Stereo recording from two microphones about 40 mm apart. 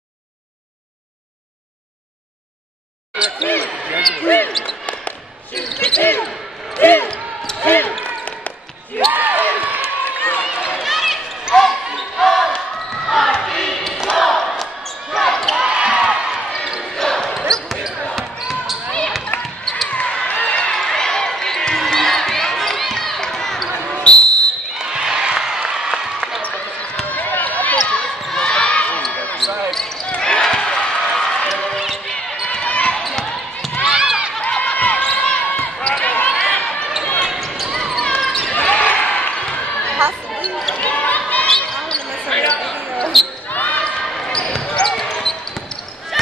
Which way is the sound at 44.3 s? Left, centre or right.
Left.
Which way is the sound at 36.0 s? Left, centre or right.
Left.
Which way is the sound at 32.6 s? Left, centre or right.
Left.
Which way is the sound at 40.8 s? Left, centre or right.
Left.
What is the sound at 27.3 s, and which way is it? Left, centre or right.
Basketball bounce, left.